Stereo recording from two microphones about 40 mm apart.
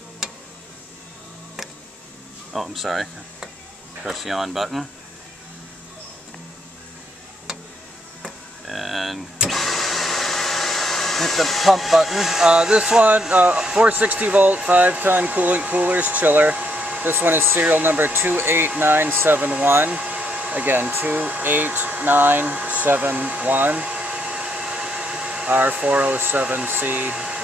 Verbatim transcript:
Oh, I'm sorry. Press the on button. And hit the pump button. Uh, this one, uh, four sixty volt, five ton coolant coolers chiller. This one is serial number two eight nine seven one. Again, two eight nine seven one. R four oh seven C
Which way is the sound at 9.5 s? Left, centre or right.
Centre.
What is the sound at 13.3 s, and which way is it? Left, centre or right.
Speech, right.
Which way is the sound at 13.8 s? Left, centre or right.
Right.